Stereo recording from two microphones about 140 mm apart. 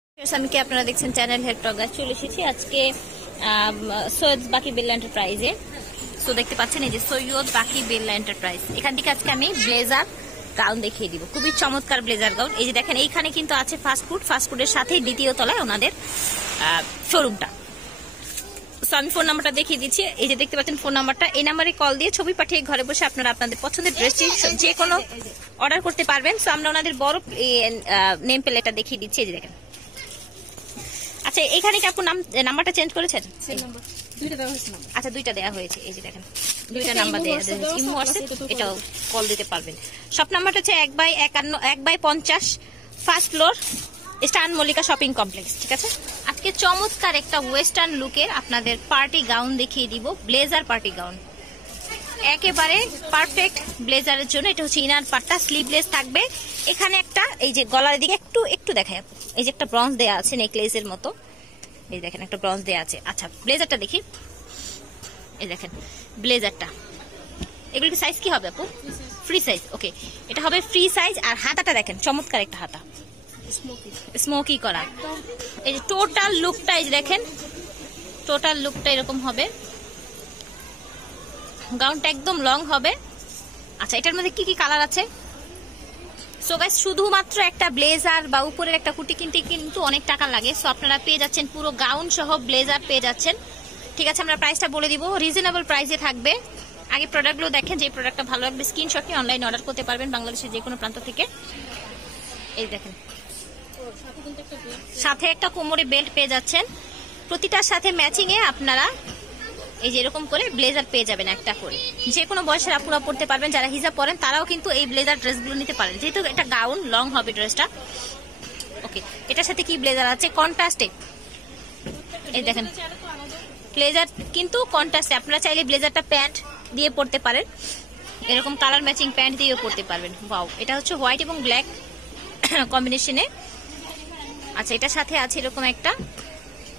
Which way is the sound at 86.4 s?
5° left (ahead or behind).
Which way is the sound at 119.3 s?
10° left (ahead or behind).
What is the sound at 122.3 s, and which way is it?
A woman's voice, 10° left (ahead or behind).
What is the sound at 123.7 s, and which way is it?
A woman's voice, 10° left (ahead or behind).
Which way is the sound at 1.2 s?
5° left (ahead or behind).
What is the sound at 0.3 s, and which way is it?
A woman's voice, 10° right (ahead or behind).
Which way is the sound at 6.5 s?
Centre (ahead or behind).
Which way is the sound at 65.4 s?
Centre (ahead or behind).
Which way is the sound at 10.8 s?
35° left (ahead or behind).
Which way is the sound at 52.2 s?
5° left (ahead or behind).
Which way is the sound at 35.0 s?
5° left (ahead or behind).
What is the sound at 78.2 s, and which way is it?
A woman's voice, centre (ahead or behind).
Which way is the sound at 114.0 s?
5° left (ahead or behind).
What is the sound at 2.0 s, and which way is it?
A woman's voice, 45° left (ahead or behind).